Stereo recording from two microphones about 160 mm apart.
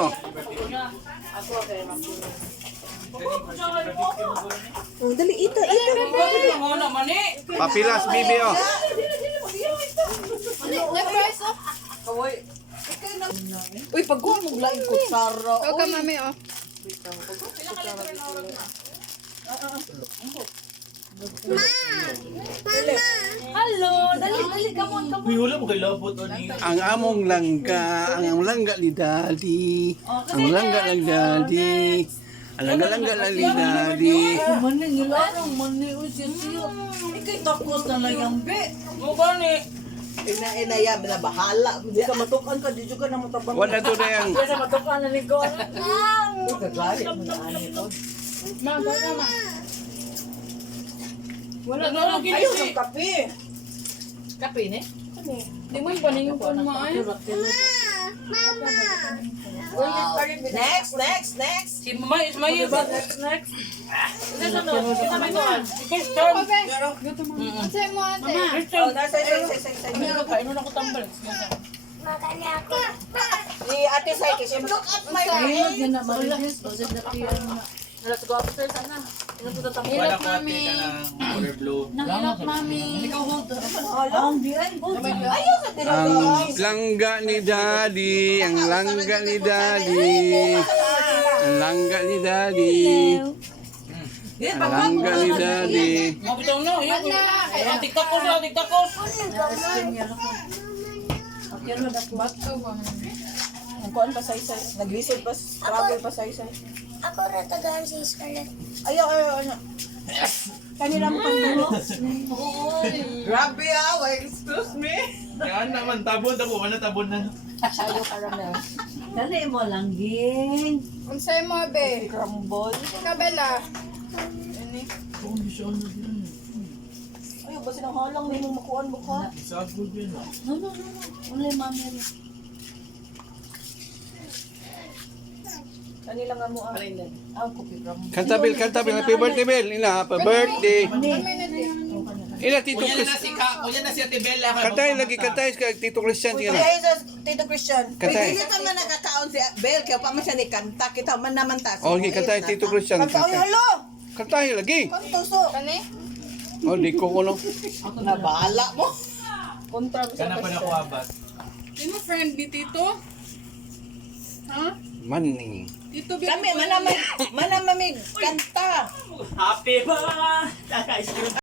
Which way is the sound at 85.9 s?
10° right (ahead or behind).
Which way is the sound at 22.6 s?
90° right.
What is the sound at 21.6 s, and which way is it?
A child's voice, 90° right.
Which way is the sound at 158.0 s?
45° right (ahead or behind).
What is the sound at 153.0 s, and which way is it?
A woman's voice, 90° right.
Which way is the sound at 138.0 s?
5° right (ahead or behind).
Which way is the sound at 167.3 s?
50° right (ahead or behind).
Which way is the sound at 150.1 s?
70° left (ahead or behind).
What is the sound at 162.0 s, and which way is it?
A woman's voice, 90° right.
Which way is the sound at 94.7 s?
10° right (ahead or behind).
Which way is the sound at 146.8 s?
90° right.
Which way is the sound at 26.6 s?
5° right (ahead or behind).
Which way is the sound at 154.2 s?
5° right (ahead or behind).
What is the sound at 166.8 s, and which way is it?
Speech, 5° right (ahead or behind).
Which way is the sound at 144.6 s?
10° left (ahead or behind).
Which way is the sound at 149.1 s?
80° left.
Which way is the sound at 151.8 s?
Centre (ahead or behind).